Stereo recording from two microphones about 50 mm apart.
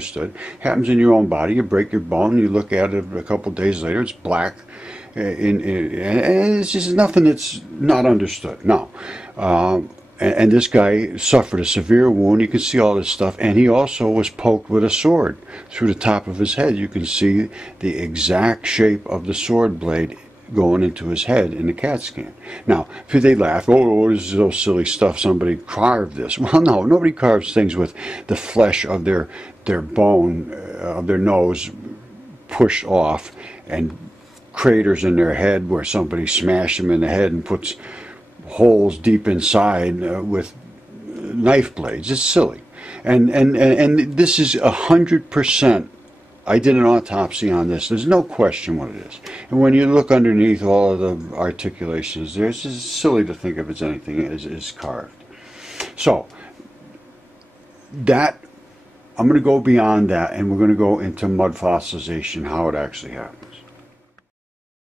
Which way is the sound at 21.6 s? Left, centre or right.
Right.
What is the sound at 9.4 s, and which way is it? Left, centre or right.
Speech, centre.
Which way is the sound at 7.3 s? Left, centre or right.
Centre.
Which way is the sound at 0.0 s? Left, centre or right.
Right.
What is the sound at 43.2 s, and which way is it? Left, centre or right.
Speech, centre.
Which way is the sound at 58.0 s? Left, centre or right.
Right.